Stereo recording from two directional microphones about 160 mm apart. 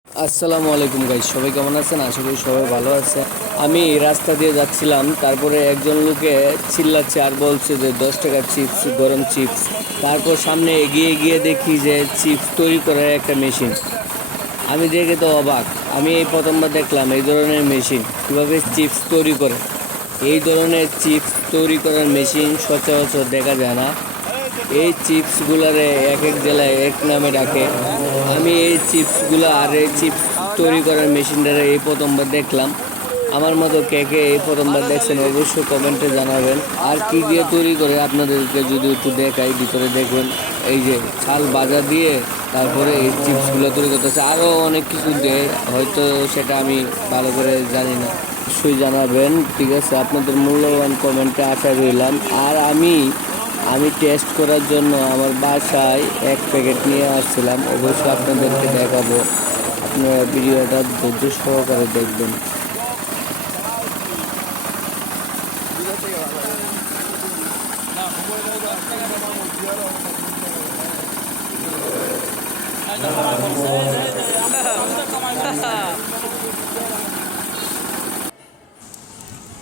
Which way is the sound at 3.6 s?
40° left (ahead or behind).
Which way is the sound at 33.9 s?
45° left (ahead or behind).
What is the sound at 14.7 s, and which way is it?
Speech, 40° left (ahead or behind).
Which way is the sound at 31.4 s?
50° left (ahead or behind).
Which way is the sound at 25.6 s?
45° left (ahead or behind).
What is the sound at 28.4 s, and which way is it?
Speech, 45° left (ahead or behind).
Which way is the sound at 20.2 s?
45° left (ahead or behind).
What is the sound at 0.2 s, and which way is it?
Speech, 35° left (ahead or behind).